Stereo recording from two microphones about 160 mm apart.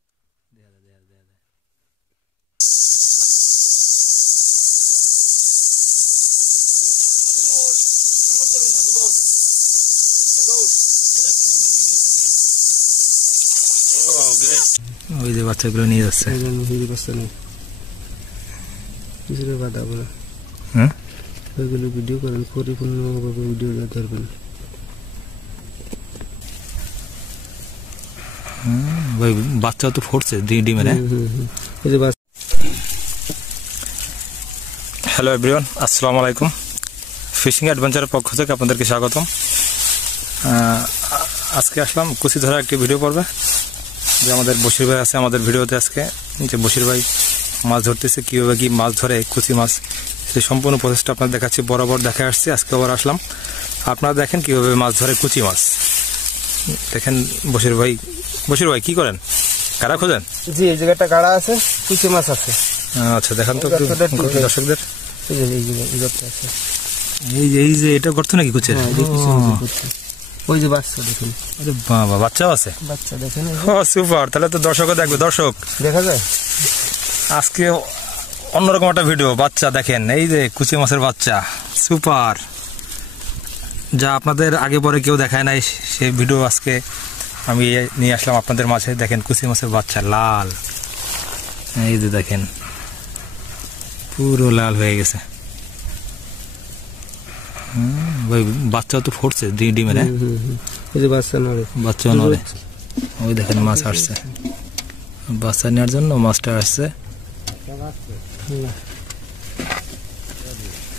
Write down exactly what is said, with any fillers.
দেখা যায় দেখা যায় ওই যে বাচ্চাগুলো নিয়ে যাচ্ছে বাধা বলে হ্যাঁ ওইগুলো ভিডিও করেন পরিপূর্ণভাবে ভিডিও ধরবেন ভাই বাচ্চা তো ফুটছে ডিমের হ্যালো এভরিওয়ান আসসালামু আলাইকুম ফিশিং অ্যাডভেঞ্চারের পক্ষ থেকে আপনাদেরকে স্বাগতম আজকে আসলাম কুচি ধরা একটি ভিডিও পর্বে যে আমাদের বশির ভাই আছে আমাদের ভিডিওতে আজকে যে বশির ভাই মাছ ধরতেছে কীভাবে কি মাছ ধরে কুচি মাছ সেই সম্পূর্ণ প্রসেসটা আপনাদের দেখাচ্ছি বরাবর দেখে আসছি আজকে আবার আসলাম আপনারা দেখেন কীভাবে মাছ ধরে কুচি মাছ দেখেন বশির ভাই বশির ভাই কি করেন কারা খোঁজেন জি এই জায়গাটা কারা আছে কুচি মাছ আছে আচ্ছা দেখান তো দর্শকদের এই যে এই যে এটা গর্ত নাকি কুচি ওই যে বাচ্চা দেখুন আরে বাবা বাচ্চাও আছে বাচ্চা দেখেন ও সুপার তাহলে তো দর্শকও দেখবে দর্শক দেখা যায় আজকে অন্যরকম একটা ভিডিও বাচ্চা দেখেন এই যে কুচি মাছের বাচ্চা সুপার যা আপনাদের আগে পরে কেউ দেখায় নাই সেই ভিডিও আজকে আমি নিয়ে আসলাম আপনাদের মাঝে দেখেন কুচি মাছের বাচ্চা লাল এই যে দেখেন পুরো লাল হয়ে গেছে ভাই বাচ্চা তো ফুটছে ডিমের বাচ্চা নড়ে বাচ্চা নড়ে ওই দেখেন মাছ আসছে বাচ্চা নেওয়ার জন্য মাছটা আসছে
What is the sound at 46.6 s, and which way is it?
Speech, 25° left (ahead or behind).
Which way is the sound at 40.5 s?
15° left (ahead or behind).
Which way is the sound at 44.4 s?
30° left (ahead or behind).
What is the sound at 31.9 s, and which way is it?
Speech, 30° left (ahead or behind).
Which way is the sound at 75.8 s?
15° left (ahead or behind).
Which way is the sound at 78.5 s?
10° left (ahead or behind).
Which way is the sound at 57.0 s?
20° left (ahead or behind).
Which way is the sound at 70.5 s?
30° left (ahead or behind).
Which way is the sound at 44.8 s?
15° left (ahead or behind).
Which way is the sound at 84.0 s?
15° left (ahead or behind).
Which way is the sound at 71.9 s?
20° left (ahead or behind).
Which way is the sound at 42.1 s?
15° left (ahead or behind).